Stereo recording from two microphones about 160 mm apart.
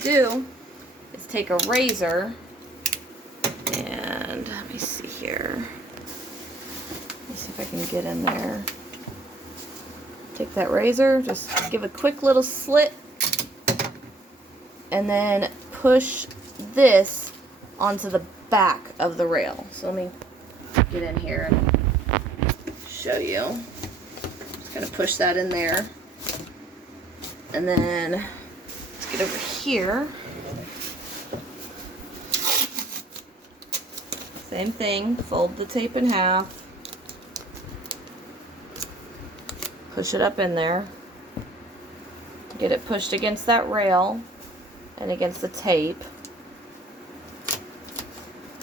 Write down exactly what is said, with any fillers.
do is take a razor and let me see here. Let me see if I can get in there. Take that razor, just give a quick little slit, and then push this onto the back of the rail. So let me get in here and show you. Just gonna push that in there, and then let's get over here. Same thing, fold the tape in half. Push it up in there. Get it pushed against that rail and against the tape.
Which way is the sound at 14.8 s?
10° right (ahead or behind).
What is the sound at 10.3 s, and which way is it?
Speech, 10° right (ahead or behind).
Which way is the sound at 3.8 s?
10° right (ahead or behind).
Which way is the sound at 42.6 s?
30° right (ahead or behind).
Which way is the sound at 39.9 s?
20° right (ahead or behind).